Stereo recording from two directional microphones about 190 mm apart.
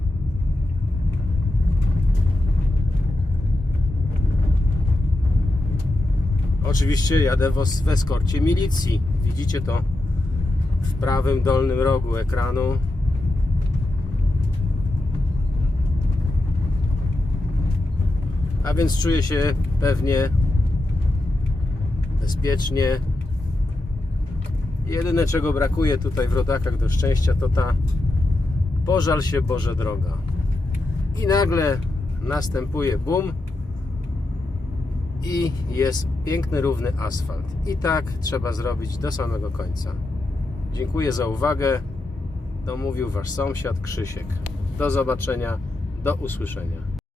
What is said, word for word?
Oczywiście jadę w eskorcie milicji. Widzicie to w prawym dolnym rogu ekranu. A więc czuję się pewnie, bezpiecznie. Jedyne, czego brakuje tutaj w rodakach do szczęścia, to ta pożal się Boże droga. I nagle następuje bum i jest piękny, równy asfalt. I tak trzeba zrobić do samego końca. Dziękuję za uwagę. To mówił Wasz sąsiad Krzysiek. Do zobaczenia, do usłyszenia.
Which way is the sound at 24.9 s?
15° left (ahead or behind).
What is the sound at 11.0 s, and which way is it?
Speech, 20° left (ahead or behind).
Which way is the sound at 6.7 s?
20° left (ahead or behind).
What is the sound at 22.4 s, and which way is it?
Speech, 20° left (ahead or behind).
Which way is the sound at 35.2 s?
20° left (ahead or behind).